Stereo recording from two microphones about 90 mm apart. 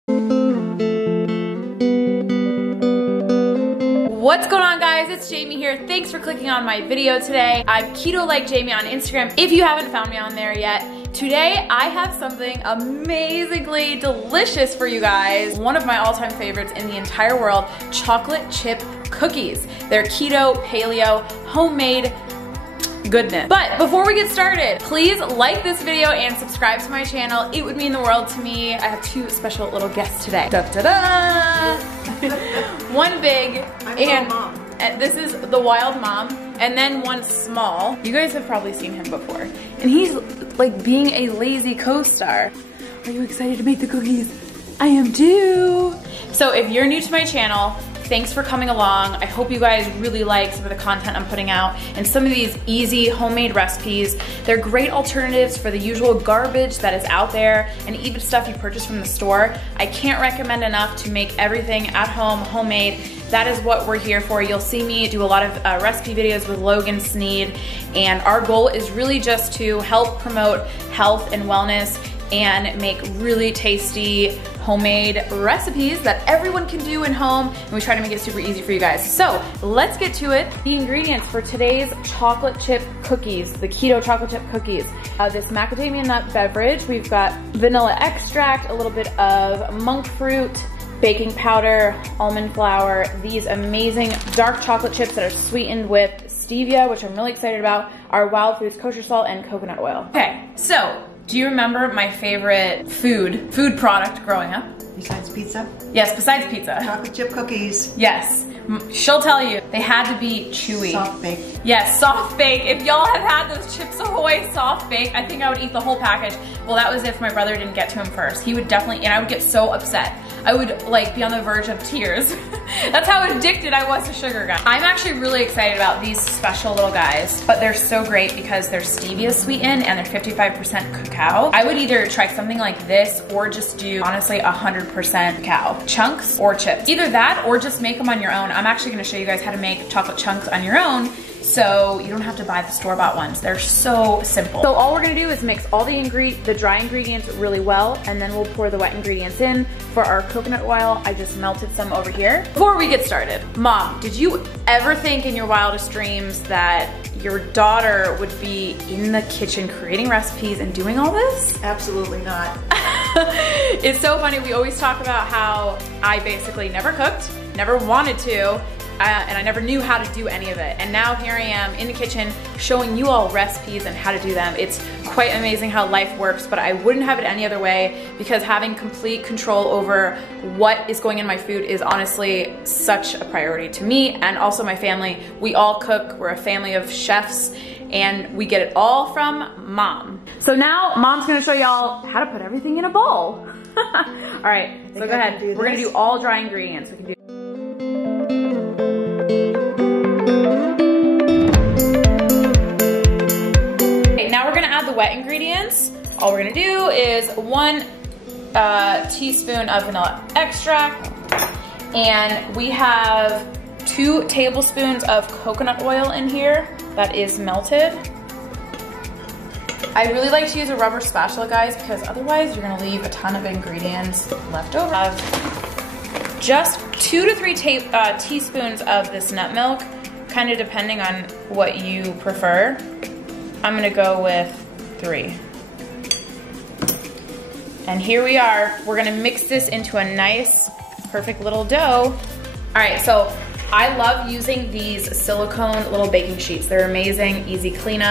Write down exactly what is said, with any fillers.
What's going on, guys? It's Jamie here. Thanks for clicking on my video today. I'm Keto Like Jamie on Instagram if you haven't found me on there yet. Today I have something amazingly delicious for you guys. One of my all-time favorites in the entire world, chocolate chip cookies. They're keto, paleo, homemade goodness. But before we get started, please like this video and subscribe to my channel. It would mean the world to me. I have two special little guests today. Da da da! One big and, mom. and this is the wild mom, and then one small. You guys have probably seen him before. And he's like being a lazy co-star. Are you excited to make the cookies? I am too. So if you're new to my channel, thanks for coming along. I hope you guys really like some of the content I'm putting out and some of these easy homemade recipes. They're great alternatives for the usual garbage that is out there and even stuff you purchase from the store. I can't recommend enough to make everything at home, homemade. That is what we're here for. You'll see me do a lot of uh, recipe videos with Logan Sneed, and our goal is really just to help promote health and wellness and make really tasty homemade recipes that everyone can do in home, and we try to make it super easy for you guys. So let's get to it. The ingredients for today's chocolate chip cookies, the keto chocolate chip cookies. Uh, this macadamia nut beverage, we've got vanilla extract, a little bit of monk fruit, baking powder, almond flour, these amazing dark chocolate chips that are sweetened with stevia, which I'm really excited about, our Wild Foods kosher salt, and coconut oil. Okay, so do you remember my favorite food, food product growing up? Besides pizza? Yes, besides pizza. Chocolate chip cookies. Yes. She'll tell you, they had to be chewy. Soft bake. Yes, soft bake. If y'all have had those Chips Ahoy soft bake, I think I would eat the whole package. Well, that was if my brother didn't get to him first. He would definitely, and I would get so upset. I would like be on the verge of tears. That's how addicted I was to sugar, guys. I'm actually really excited about these special little guys, but they're so great because they're stevia sweetened and they're fifty-five percent cacao. I would either try something like this or just do, honestly, one hundred percent cacao. Chunks or chips. Either that or just make them on your own. I'm actually gonna show you guys how to make chocolate chunks on your own, so you don't have to buy the store-bought ones. They're so simple. So all we're gonna do is mix all the ingre the dry ingredients really well, and then we'll pour the wet ingredients in. For our coconut oil, I just melted some over here. Before we get started, Mom, did you ever think in your wildest dreams that your daughter would be in the kitchen creating recipes and doing all this? Absolutely not. It's so funny, we always talk about how I basically never cooked, never wanted to, Uh, and I never knew how to do any of it. And now here I am in the kitchen showing you all recipes and how to do them. It's quite amazing how life works, but I wouldn't have it any other way, because having complete control over what is going in my food is honestly such a priority to me and also my family. We all cook, we're a family of chefs, and we get it all from Mom. So now Mom's gonna show y'all how to put everything in a bowl. All right, so go ahead. We're gonna do all dry ingredients. We can do the wet ingredients. All we're gonna do is one uh, teaspoon of vanilla extract, and we have two tablespoons of coconut oil in here that is melted. I really like to use a rubber spatula, guys, because otherwise you're gonna leave a ton of ingredients left over. I have just two to three ta uh, teaspoons of this nut milk, kind of depending on what you prefer. I'm gonna go with three. And here we are. We're gonna mix this into a nice, perfect little dough. All right, so I love using these silicone little baking sheets. They're amazing, easy cleanup.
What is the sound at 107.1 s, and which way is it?
A woman's voice, 10° right (ahead or behind).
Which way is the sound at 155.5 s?
20° left (ahead or behind).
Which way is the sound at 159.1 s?
15° left (ahead or behind).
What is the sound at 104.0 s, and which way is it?
Speech, centre (ahead or behind).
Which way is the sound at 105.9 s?
15° left (ahead or behind).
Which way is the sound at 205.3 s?
15° right (ahead or behind).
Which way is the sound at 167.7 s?
Centre (ahead or behind).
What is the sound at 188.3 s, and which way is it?
Speech, 5° right (ahead or behind).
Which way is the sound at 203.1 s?
Centre (ahead or behind).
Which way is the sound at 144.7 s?
35° left (ahead or behind).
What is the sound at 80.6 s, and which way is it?
A woman's voice, 25° left (ahead or behind).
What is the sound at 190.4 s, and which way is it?
A woman's voice, 25° left (ahead or behind).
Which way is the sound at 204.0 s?
20° right (ahead or behind).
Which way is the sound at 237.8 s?
15° right (ahead or behind).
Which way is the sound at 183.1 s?
15° right (ahead or behind).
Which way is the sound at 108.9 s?
15° left (ahead or behind).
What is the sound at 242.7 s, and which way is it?
A woman's voice, centre (ahead or behind).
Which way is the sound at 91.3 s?
25° left (ahead or behind).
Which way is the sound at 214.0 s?
15° right (ahead or behind).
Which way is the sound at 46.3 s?
15° left (ahead or behind).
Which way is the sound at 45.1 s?
20° left (ahead or behind).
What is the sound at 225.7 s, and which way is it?
Music, centre (ahead or behind).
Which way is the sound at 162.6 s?
10° right (ahead or behind).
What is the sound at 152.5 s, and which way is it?
A woman's voice, 5° left (ahead or behind).